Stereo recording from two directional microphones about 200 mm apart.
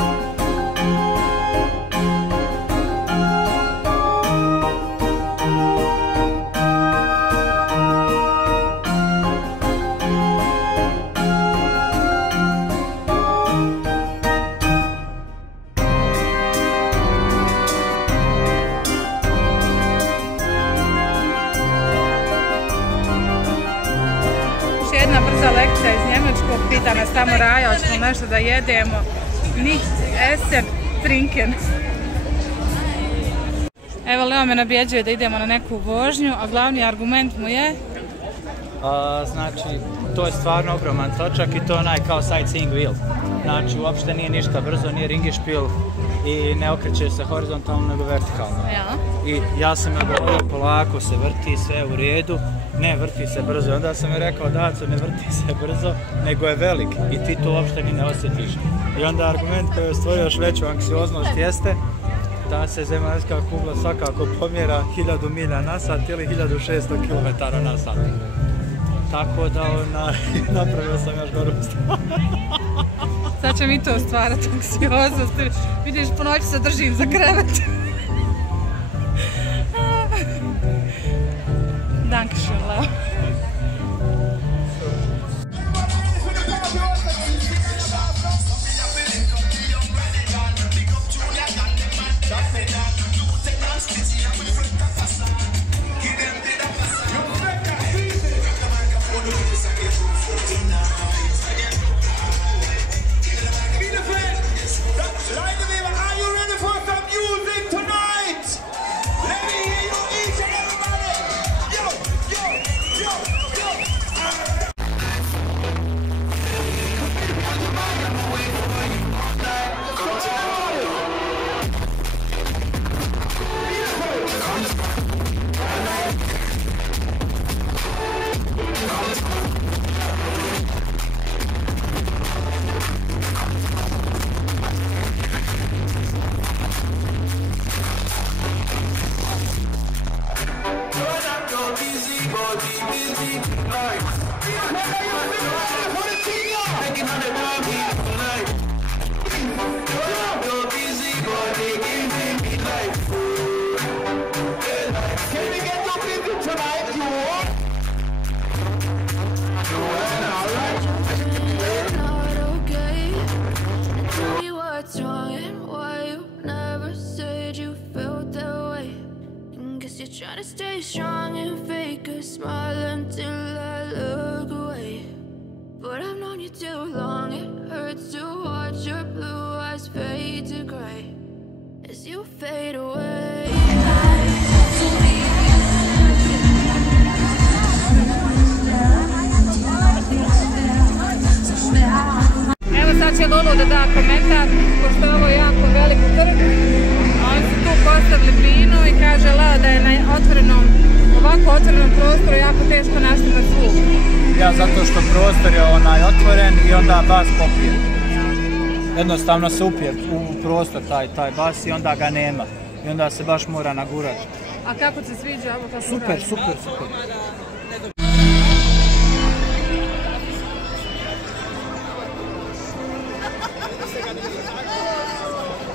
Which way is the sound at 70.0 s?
20° left (ahead or behind).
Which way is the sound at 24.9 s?
5° left (ahead or behind).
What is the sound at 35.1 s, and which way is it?
Speech, 15° right (ahead or behind).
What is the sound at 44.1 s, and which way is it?
Speech, 10° left (ahead or behind).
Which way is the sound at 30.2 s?
Centre (ahead or behind).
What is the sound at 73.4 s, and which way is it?
A woman's voice, 10° right (ahead or behind).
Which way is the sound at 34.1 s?
Centre (ahead or behind).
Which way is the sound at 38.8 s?
20° left (ahead or behind).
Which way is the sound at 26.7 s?
10° left (ahead or behind).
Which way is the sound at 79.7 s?
25° right (ahead or behind).